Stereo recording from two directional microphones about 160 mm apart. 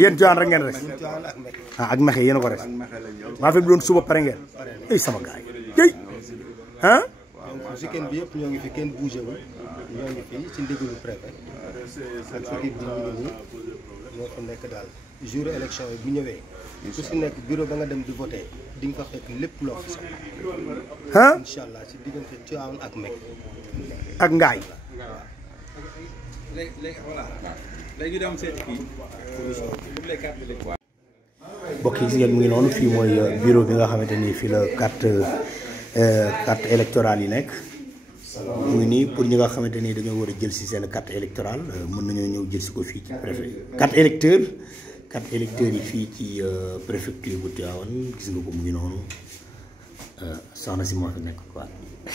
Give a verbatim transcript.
yéen Tiwaawan rek ngeen res ah ak Mexe yéen a ko res maa fi doon suba pare ngeen ay sama gaay yi ah weekend bi yëpp ñoo ngi fi kenn bougé wu ñoo ngi fi ci ndigalu préfet ak équipe bi ñu ngi ñoo fa nekk daal jour élection yi bu ñëwee ku si nekk bureau ba nga dem di voté di nga fa fekk lépp loo fi soxla ah incha allah ci diggante Tiwaawan ak Mexe ak Ngaay léegi léegi voilà léegi dem seeti kii mbokk yi gis ngeen mu ngi noonu fii mooy bureau bi nga xamante ni fii la carte carte électorale yi nekk mu ngi nii pour ñi nga xamante ni dañoo war a jël si seen carte électorale mën nañoo ñëw jël si ko fii ci préfet carte électeur carte électeur yi fii ci préfecture bu Tivaouane gis nga ko mu ngi noonu soxna si moo fi nekk quoi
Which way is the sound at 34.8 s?
20° left (ahead or behind).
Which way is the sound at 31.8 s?
10° left (ahead or behind).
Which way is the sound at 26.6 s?
90° left.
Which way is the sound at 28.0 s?
90° left.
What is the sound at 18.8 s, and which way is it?
A man's voice, 30° left (ahead or behind).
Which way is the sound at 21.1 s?
20° left (ahead or behind).